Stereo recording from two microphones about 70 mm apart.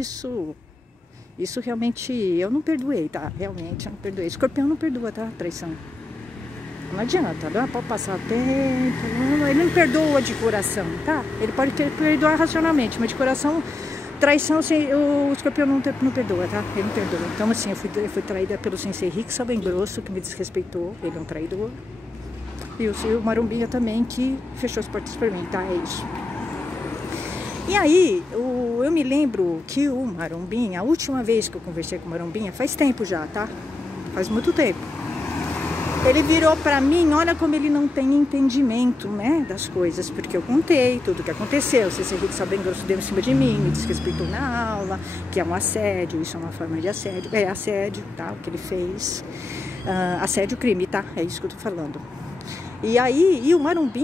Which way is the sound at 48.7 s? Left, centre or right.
Right.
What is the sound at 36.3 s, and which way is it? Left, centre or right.
Speech, right.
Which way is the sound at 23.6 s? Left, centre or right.
Right.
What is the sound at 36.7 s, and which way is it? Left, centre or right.
Speech, right.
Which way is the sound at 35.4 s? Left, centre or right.
Left.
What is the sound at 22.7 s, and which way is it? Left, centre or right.
Speech, right.